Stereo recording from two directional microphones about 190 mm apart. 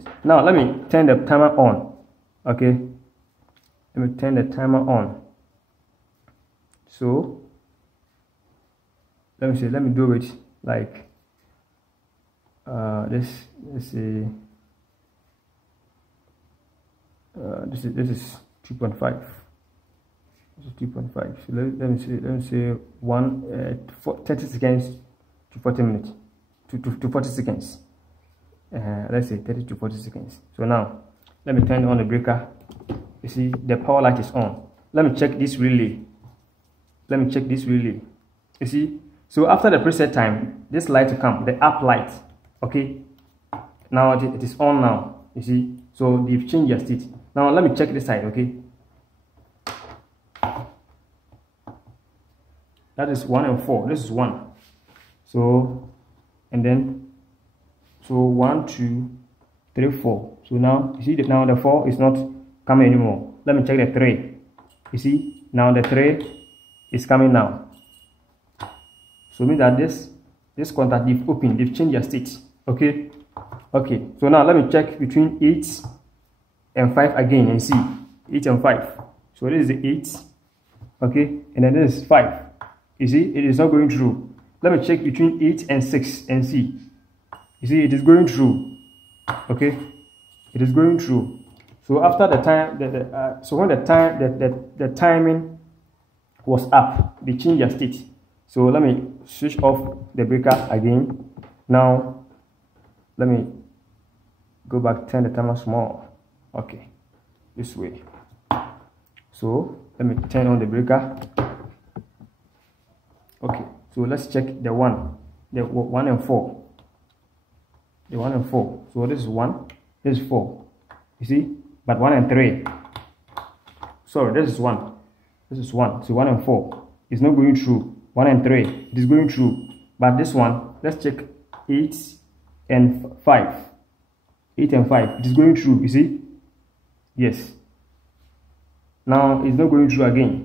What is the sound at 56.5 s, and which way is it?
Speech, 35° left (ahead or behind).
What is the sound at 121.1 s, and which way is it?
Speech, 55° left (ahead or behind).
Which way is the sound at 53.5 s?
15° right (ahead or behind).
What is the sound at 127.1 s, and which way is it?
A man's voice, 50° left (ahead or behind).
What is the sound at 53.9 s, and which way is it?
Speech, centre (ahead or behind).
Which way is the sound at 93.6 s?
15° left (ahead or behind).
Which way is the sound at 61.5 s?
50° left (ahead or behind).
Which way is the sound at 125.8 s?
50° left (ahead or behind).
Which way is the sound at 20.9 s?
10° left (ahead or behind).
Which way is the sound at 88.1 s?
30° left (ahead or behind).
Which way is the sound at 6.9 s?
15° left (ahead or behind).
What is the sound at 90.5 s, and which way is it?
A man's voice, 30° left (ahead or behind).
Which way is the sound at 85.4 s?
40° left (ahead or behind).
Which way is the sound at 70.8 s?
30° left (ahead or behind).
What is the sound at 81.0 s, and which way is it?
Speech, 40° left (ahead or behind).